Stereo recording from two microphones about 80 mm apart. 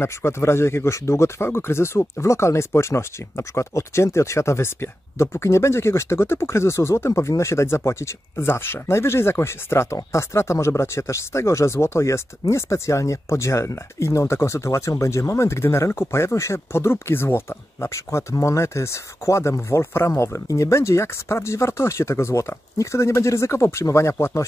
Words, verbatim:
na przykład w razie jakiegoś długotrwałego kryzysu w lokalnej społeczności, na przykład odciętej od świata wyspie. Dopóki nie będzie jakiegoś tego typu kryzysu, złotem powinno się dać zapłacić zawsze. Najwyżej z jakąś stratą. Ta strata może brać się też z tego, że złoto jest niespecjalnie podzielne. Inną taką sytuacją będzie moment, gdy na rynku pojawią się podróbki złota, na przykład monety z wkładem wolframowym i nie będzie jak sprawdzić wartości tego złota. Nikt wtedy nie będzie ryzykował przyjmowania płatności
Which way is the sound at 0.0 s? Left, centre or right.
Left.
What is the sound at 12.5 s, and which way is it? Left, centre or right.
Speech, left.